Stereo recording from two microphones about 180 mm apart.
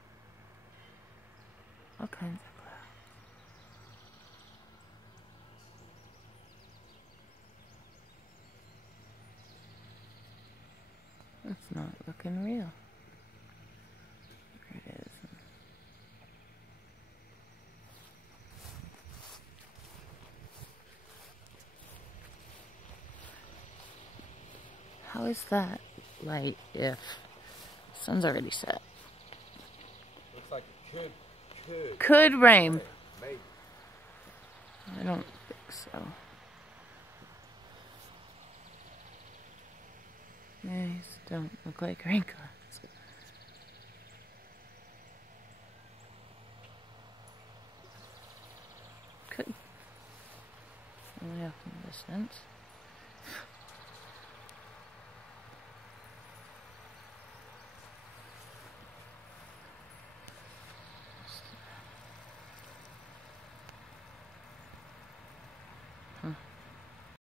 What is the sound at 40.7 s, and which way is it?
Speech, 10° left (ahead or behind).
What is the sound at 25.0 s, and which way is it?
Speech, 15° left (ahead or behind).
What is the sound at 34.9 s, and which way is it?
Speech, 5° left (ahead or behind).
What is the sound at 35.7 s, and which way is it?
Speech, 15° left (ahead or behind).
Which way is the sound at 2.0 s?
10° left (ahead or behind).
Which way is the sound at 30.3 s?
35° left (ahead or behind).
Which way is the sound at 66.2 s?
Centre (ahead or behind).